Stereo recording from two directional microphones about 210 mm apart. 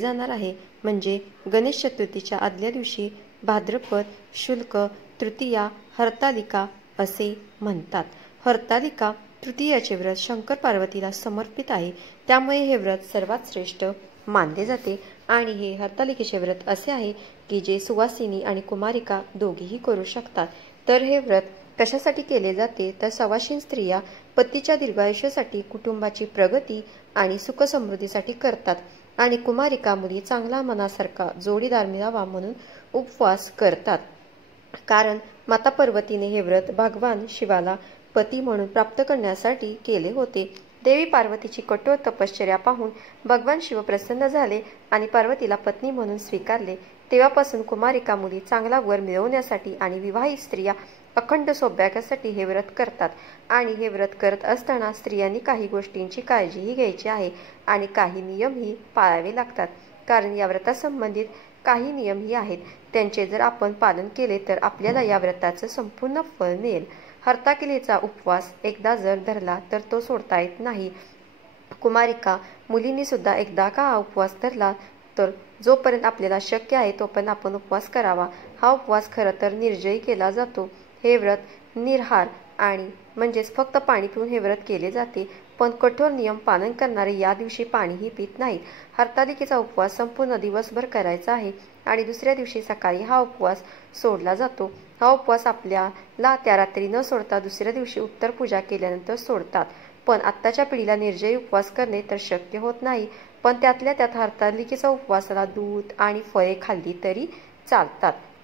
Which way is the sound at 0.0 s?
15° right (ahead or behind).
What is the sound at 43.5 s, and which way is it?
A woman's voice, 20° right (ahead or behind).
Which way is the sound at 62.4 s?
50° right (ahead or behind).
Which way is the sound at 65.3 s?
20° right (ahead or behind).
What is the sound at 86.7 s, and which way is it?
A woman's voice, 20° right (ahead or behind).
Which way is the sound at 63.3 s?
20° right (ahead or behind).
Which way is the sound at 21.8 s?
15° right (ahead or behind).